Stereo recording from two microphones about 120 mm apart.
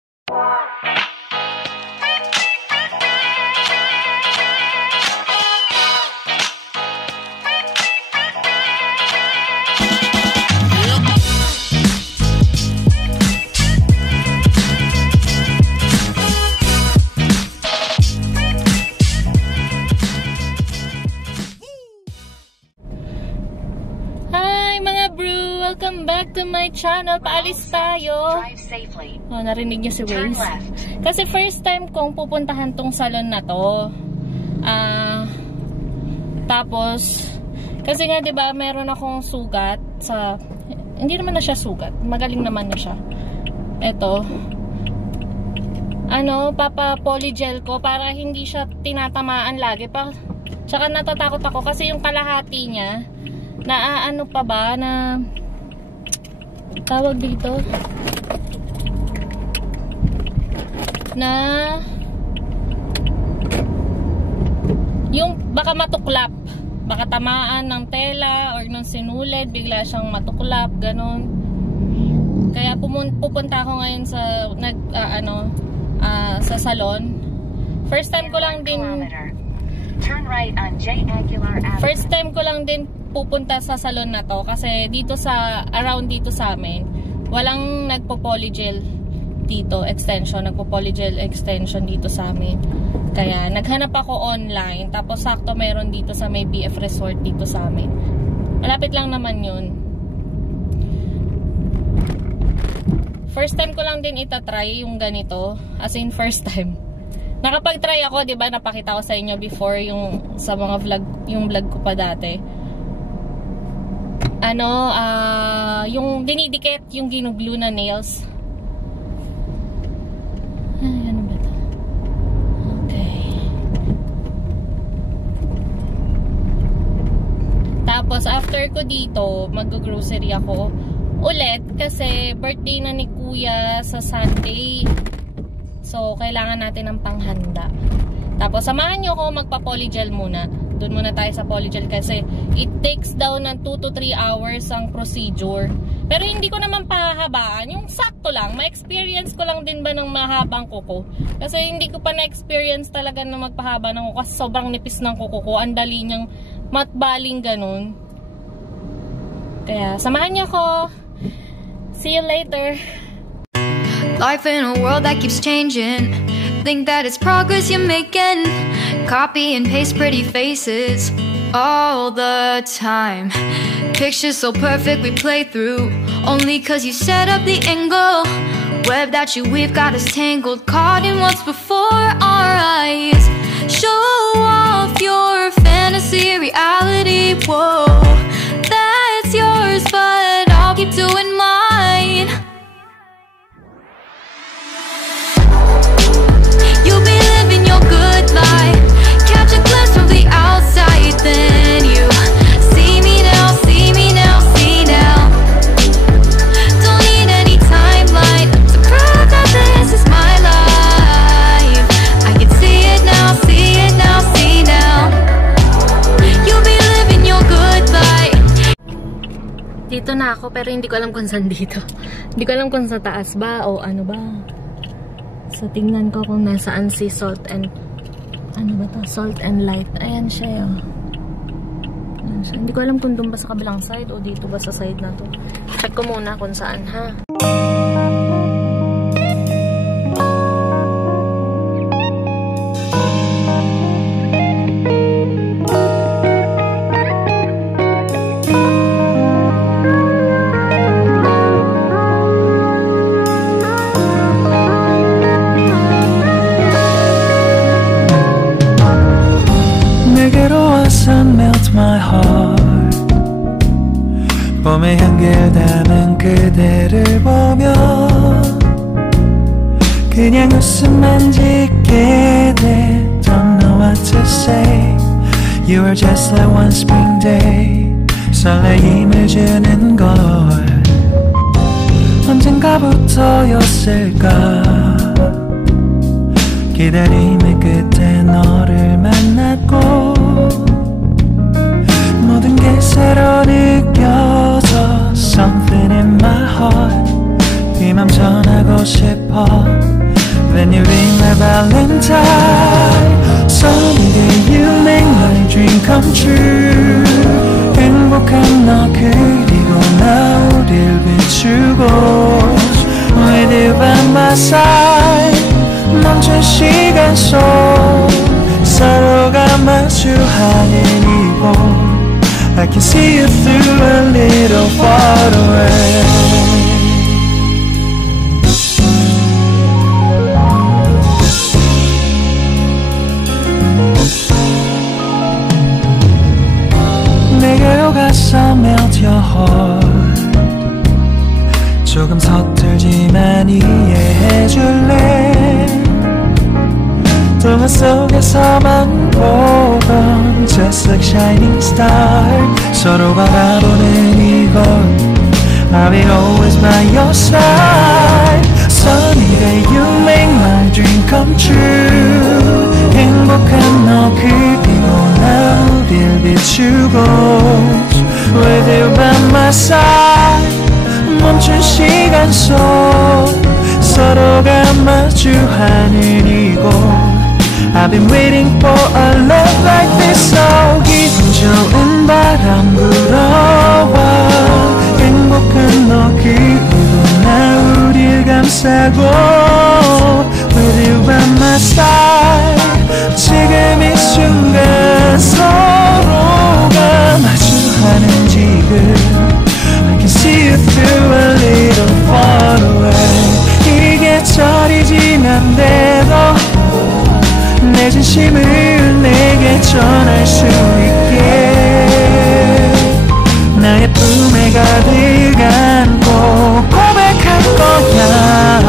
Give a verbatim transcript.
Welcome back to my channel. Paalis tayo. Oh, narinig niyo si Waze. Kasi first time kong pupuntahan tong salon na to. Uh, tapos, kasi nga diba, meron akong sugat sa, hindi naman na siya sugat. Magaling naman na siya. Ito. Ano, papa polygel ko para hindi siya tinatamaan lagi. Pa, tsaka natatakot ako kasi yung kalahati niya, na ano pa ba, na tawag dito na yung baka matuklap, baka tamaan ng tela or ng sinulid, bigla siyang matuklap, ganun. Kaya pupunta ako ngayon sa nag uh, ano uh, sa salon. First time ko lang din Turn right on J. Aguilar Avenue. First time ko lang din pupunta sa salon na to kasi dito sa around dito sa amin walang nagpo-polygel dito, extension, nagpo-polygel extension dito sa amin. Kaya naghanap ako online tapos sakto meron dito sa may B F Resort dito sa amin. Malapit lang naman yun. First time ko lang din itatry yung ganito, as in first time. Nakapag-try ako, 'di ba? Napakita ko sa inyo before yung sa mga vlog, yung vlog ko pa dati. Ano, uh, yung dinidikit, yung ginuglue na nails. Ay, ano ba ito? Okay. Tapos, after ko dito, mag-grocery ako ulit kasi birthday na ni Kuya sa Sunday. So, kailangan natin ng panghanda. Tapos, samahan nyo ako magpa-polygel muna. Doon muna tayo sa polygel kasi it takes daw ng two to three hours ang procedure. Pero hindi ko naman pahahabaan. Yung sakto lang. Ma-experience ko lang din ba ng mahabang kuko. Kasi hindi ko pa na-experience talaga na magpahaba ng kuko. Kasi sobrang nipis ng kuko ko. Ang dali niyang matbaling ganun. Kaya, samahan niyo ako. See you later. Life in a world that keeps changing. Think that it's progress you're making. Copy and paste pretty faces all the time. Pictures so perfect we play through only cause you set up the angle. Web that you weave got us tangled, caught in what's before our eyes. Show off your fantasy reality. Whoa, that's yours but I'll keep doing mine. You'll be living your good life. Catch a glimpse from the outside, then you see me now, see me now, see now. Don't need any timeline to prove that this is my life. I can see it now, see it now, see now. You'll be living your good life. Dito na ako pero hindi ko alam kung saan dito. Hindi ko alam kung sa taas ba o ano ba. So, tingnan ko kung nasaan si Salt and ano ba to? Salt and Light. Ayan siya yun. Ayan siya. Hindi ko alam kung doon ba sa kabilang side o dito ba sa side na to. Check ko muna kung saan, ha? My heart 봄의 향기를 담은 그대를 보며 그냥 웃음만 짓게 돼. Don't know what to say. You are just like one spring day. 설레임을 주는 걸 언젠가부터였을까. 기다림의 끝에 너를 만났고 모든 게 새로 느껴져. Something in my heart 이 맘 전하고 싶어. Then you ring my valentine. Sunny day you make my dream come true. 행복한 너 그리고 나 우릴 비추고 With you by my side 멈춘 시간 속 서로가 마주하는 이곳 I can see you through a little far away. 내게로 가서 melt your heart. 조금 서툴지만 이해해줄래. 동화 속에서만 보던 Just like shining star 서로 바라보는 이곳 I will always by your side. Sunny day you make my dream come true. 행복한 너 그리고 나 우릴 비추고 With you by my side 멈춘 시간 속 서로가 마주하는 이곳 I've been waiting for a love like this. So 기분 좋은 바람 불어와 행복한 너 그리고 나 우릴 감싸고 With you by my side 지금 이 순간 서로가 마주하는 지금 I can see you through a little far away. 이 계절이 지난데도 내 진심을 내게 전할 수 있게 나의 품에 가득 안고 고백할 거야.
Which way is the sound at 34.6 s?
15° right (ahead or behind).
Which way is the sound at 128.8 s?
15° right (ahead or behind).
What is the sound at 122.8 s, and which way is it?
Vehicle, 15° right (ahead or behind).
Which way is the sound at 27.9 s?
15° right (ahead or behind).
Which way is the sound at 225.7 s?
15° right (ahead or behind).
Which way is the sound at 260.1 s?
Centre (ahead or behind).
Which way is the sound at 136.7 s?
10° right (ahead or behind).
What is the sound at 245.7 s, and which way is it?
Music, 15° right (ahead or behind).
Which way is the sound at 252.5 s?
15° left (ahead or behind).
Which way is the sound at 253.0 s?
15° left (ahead or behind).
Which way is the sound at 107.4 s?
15° right (ahead or behind).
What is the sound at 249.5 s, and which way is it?
Music, 15° left (ahead or behind).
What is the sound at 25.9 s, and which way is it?
A woman's voice, 15° right (ahead or behind).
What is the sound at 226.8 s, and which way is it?
Speech, 10° left (ahead or behind).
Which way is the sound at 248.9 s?
15° right (ahead or behind).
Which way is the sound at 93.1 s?
15° right (ahead or behind).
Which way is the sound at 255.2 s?
15° right (ahead or behind).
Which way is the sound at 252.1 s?
15° left (ahead or behind).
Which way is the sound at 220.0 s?
5° left (ahead or behind).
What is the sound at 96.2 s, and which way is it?
Speech, 15° right (ahead or behind).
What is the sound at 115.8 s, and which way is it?
Speech, 15° right (ahead or behind).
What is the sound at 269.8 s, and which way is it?
Music, centre (ahead or behind).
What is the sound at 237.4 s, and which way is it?
Music, 10° left (ahead or behind).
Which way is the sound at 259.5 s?
10° right (ahead or behind).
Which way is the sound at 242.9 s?
5° right (ahead or behind).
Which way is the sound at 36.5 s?
15° right (ahead or behind).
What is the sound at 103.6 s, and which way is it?
Speech, 15° right (ahead or behind).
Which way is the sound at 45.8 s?
15° right (ahead or behind).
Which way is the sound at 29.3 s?
15° right (ahead or behind).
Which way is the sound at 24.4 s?
50° left (ahead or behind).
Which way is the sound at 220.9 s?
Centre (ahead or behind).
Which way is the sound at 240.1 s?
15° left (ahead or behind).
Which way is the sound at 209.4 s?
Centre (ahead or behind).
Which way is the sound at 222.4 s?
10° left (ahead or behind).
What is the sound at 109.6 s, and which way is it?
Speech, 15° right (ahead or behind).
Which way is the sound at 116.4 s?
15° right (ahead or behind).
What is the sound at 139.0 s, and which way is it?
Speech, 15° right (ahead or behind).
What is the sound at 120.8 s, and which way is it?
Vehicle, 15° right (ahead or behind).